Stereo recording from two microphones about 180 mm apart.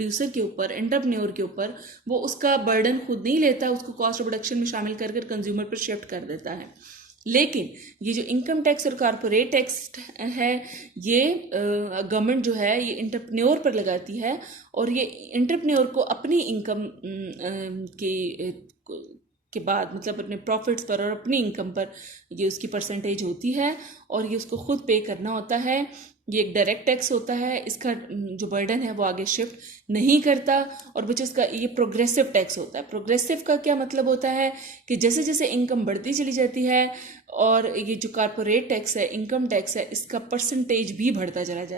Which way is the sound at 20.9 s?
50° right (ahead or behind).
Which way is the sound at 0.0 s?
45° right (ahead or behind).